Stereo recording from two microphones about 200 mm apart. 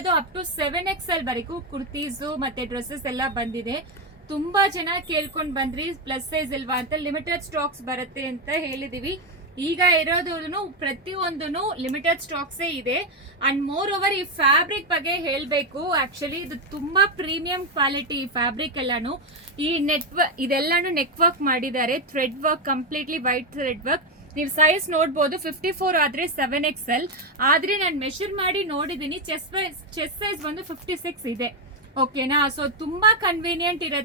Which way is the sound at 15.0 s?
20° right (ahead or behind).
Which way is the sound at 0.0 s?
25° right (ahead or behind).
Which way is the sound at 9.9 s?
20° right (ahead or behind).